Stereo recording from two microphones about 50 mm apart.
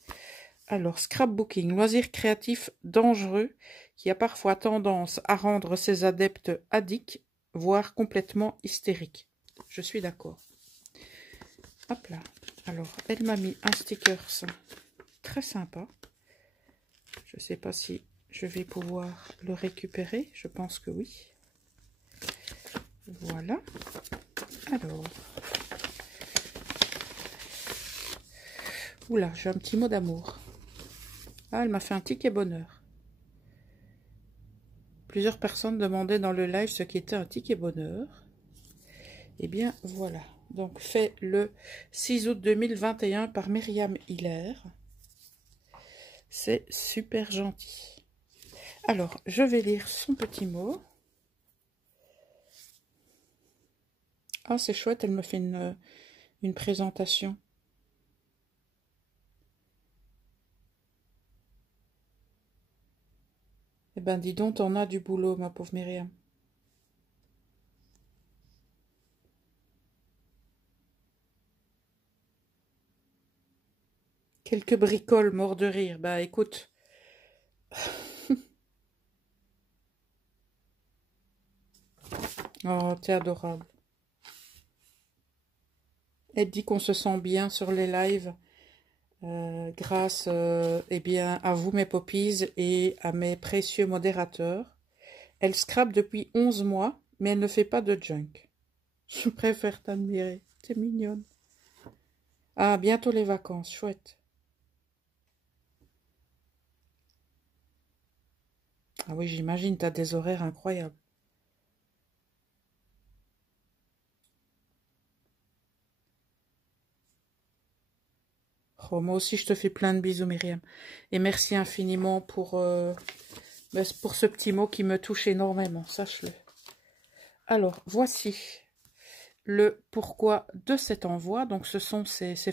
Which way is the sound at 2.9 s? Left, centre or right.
Centre.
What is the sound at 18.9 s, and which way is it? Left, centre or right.
Speech, centre.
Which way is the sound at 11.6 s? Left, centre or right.
Right.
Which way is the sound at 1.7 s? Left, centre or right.
Centre.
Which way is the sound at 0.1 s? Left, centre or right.
Right.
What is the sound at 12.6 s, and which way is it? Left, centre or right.
Speech, right.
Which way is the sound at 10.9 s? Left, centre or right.
Centre.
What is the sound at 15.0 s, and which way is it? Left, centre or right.
Speech, right.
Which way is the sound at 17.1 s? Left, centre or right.
Right.